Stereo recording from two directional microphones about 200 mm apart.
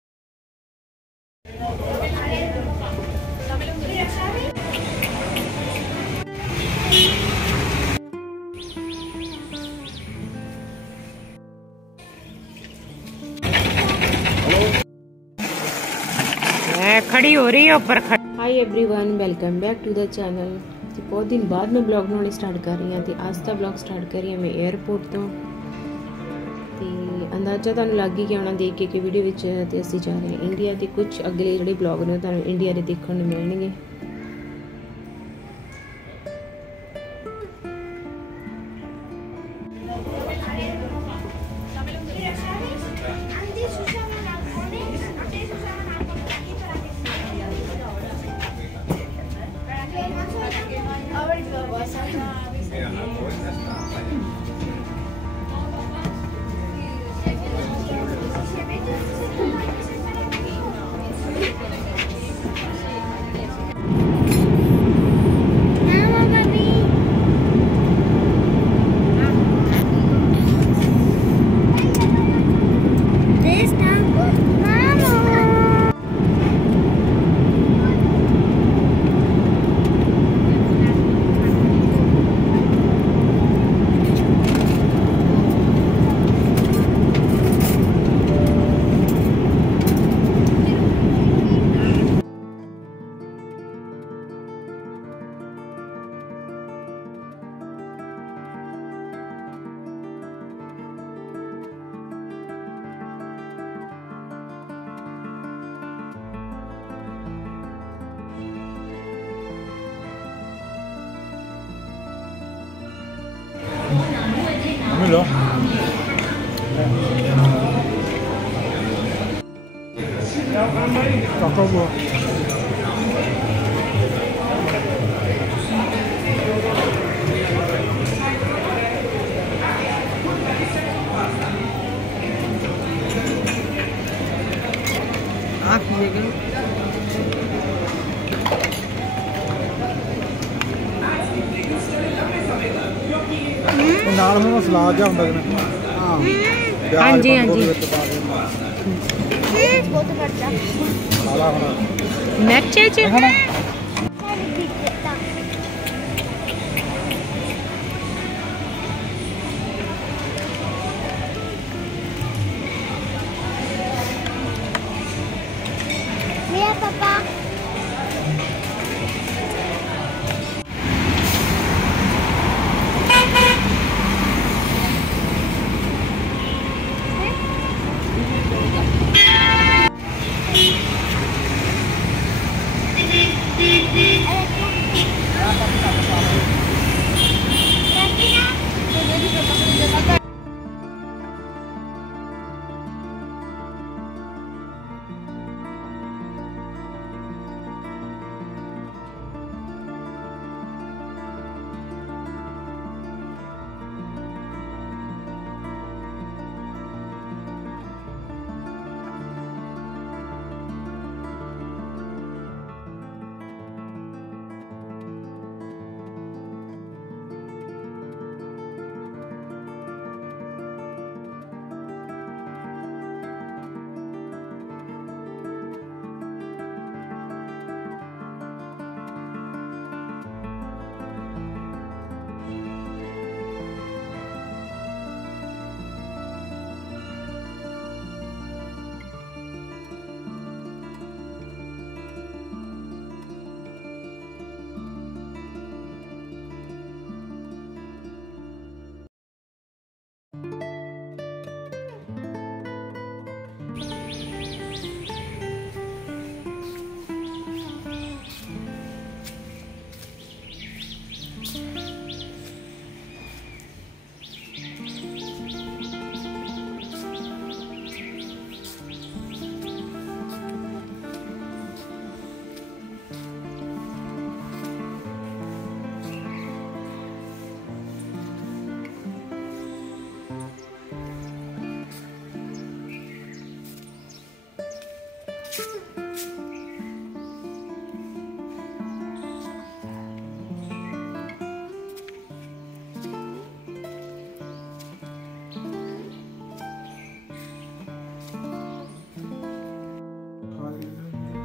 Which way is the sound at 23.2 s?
20° left (ahead or behind).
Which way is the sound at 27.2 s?
15° left (ahead or behind).